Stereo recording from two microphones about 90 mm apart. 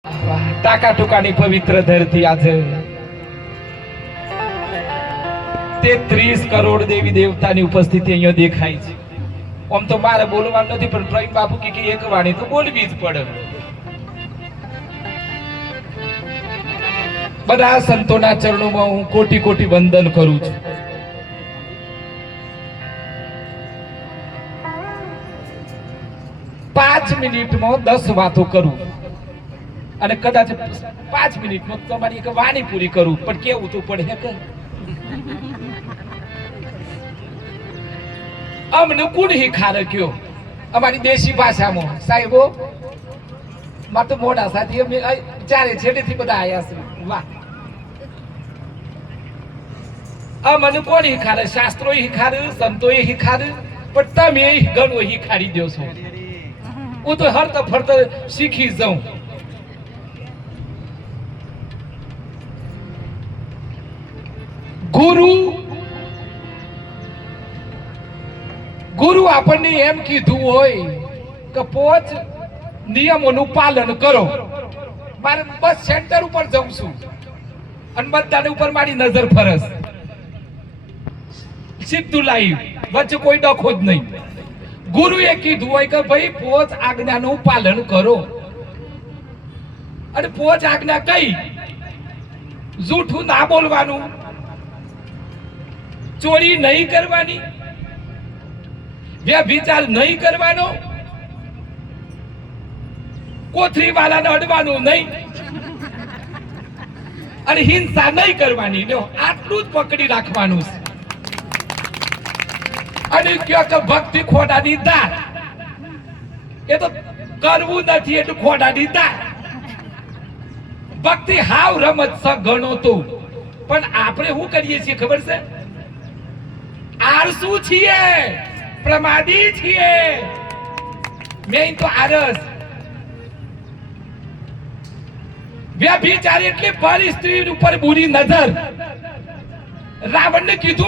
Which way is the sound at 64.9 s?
55° left (ahead or behind).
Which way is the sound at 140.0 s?
65° left (ahead or behind).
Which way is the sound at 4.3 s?
50° left (ahead or behind).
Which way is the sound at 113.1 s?
60° left (ahead or behind).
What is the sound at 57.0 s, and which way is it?
Speech, 60° left (ahead or behind).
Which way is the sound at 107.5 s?
65° left (ahead or behind).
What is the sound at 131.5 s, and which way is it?
A man's voice, 65° left (ahead or behind).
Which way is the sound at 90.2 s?
65° left (ahead or behind).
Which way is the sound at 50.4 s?
60° left (ahead or behind).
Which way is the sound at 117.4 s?
65° left (ahead or behind).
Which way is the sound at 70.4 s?
60° left (ahead or behind).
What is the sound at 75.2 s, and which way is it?
A man's voice, 60° left (ahead or behind).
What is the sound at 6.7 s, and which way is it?
A man's voice, 70° left (ahead or behind).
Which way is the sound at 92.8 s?
65° left (ahead or behind).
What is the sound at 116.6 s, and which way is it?
A man's voice, 70° left (ahead or behind).